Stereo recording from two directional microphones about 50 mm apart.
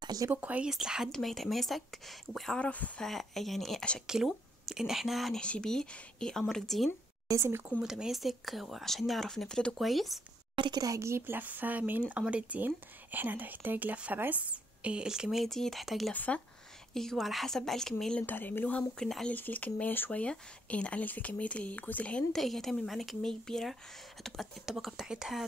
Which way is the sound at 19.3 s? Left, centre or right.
Left.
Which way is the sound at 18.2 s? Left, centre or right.
Left.